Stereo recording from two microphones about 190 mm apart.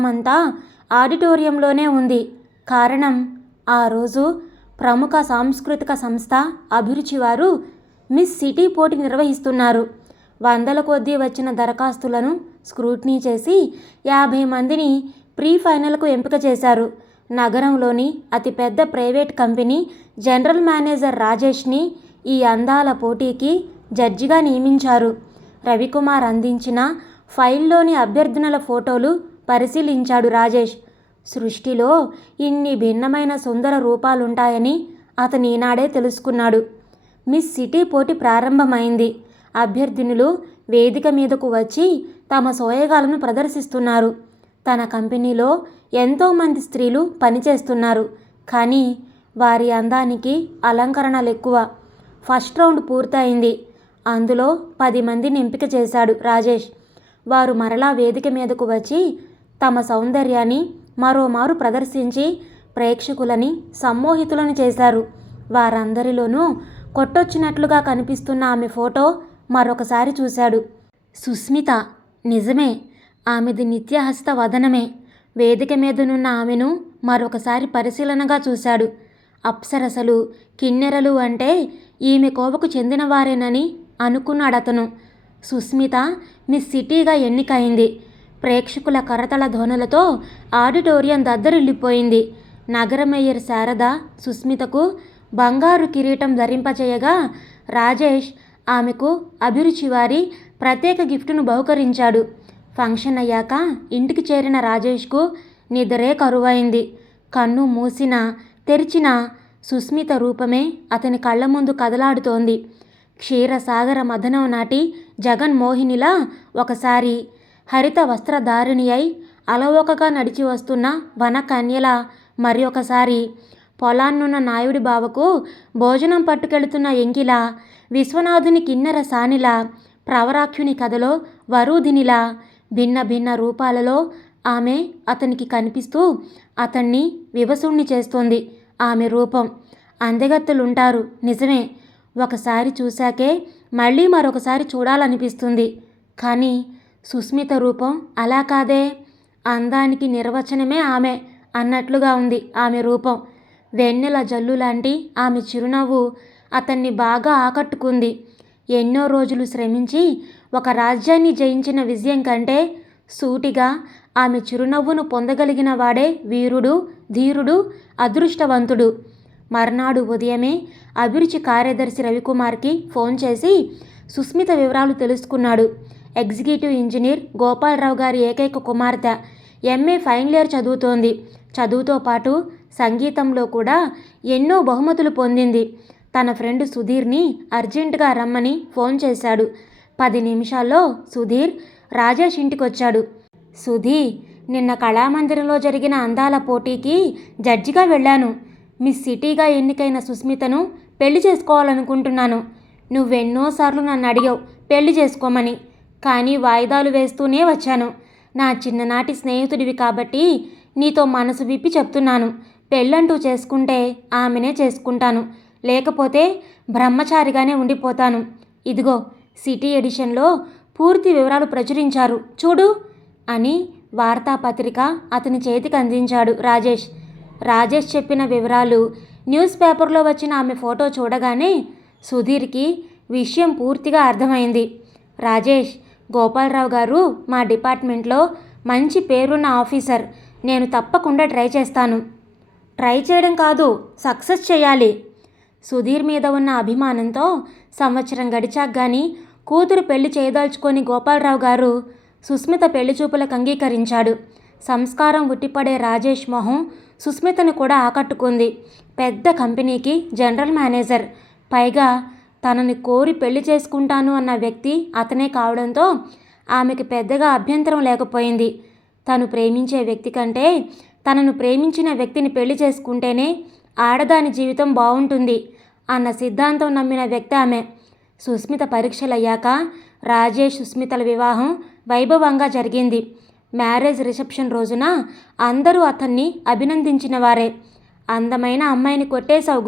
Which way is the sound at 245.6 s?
5° left (ahead or behind).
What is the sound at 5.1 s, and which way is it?
A woman's voice, 10° right (ahead or behind).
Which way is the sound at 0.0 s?
10° right (ahead or behind).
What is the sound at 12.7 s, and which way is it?
A woman's voice, 20° right (ahead or behind).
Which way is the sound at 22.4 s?
10° right (ahead or behind).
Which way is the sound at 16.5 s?
10° right (ahead or behind).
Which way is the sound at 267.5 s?
Centre (ahead or behind).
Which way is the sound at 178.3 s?
Centre (ahead or behind).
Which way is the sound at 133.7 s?
Centre (ahead or behind).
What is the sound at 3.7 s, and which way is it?
A woman's voice, 10° right (ahead or behind).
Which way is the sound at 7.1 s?
10° right (ahead or behind).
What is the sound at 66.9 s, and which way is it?
A woman's voice, 10° right (ahead or behind).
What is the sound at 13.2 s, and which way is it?
A woman's voice, 10° right (ahead or behind).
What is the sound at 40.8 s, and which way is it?
A woman's voice, 5° right (ahead or behind).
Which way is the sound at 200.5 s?
Centre (ahead or behind).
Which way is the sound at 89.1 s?
5° left (ahead or behind).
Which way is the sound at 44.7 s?
10° right (ahead or behind).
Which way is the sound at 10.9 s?
10° right (ahead or behind).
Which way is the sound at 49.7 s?
10° right (ahead or behind).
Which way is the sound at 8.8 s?
10° right (ahead or behind).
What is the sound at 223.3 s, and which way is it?
A woman's voice, centre (ahead or behind).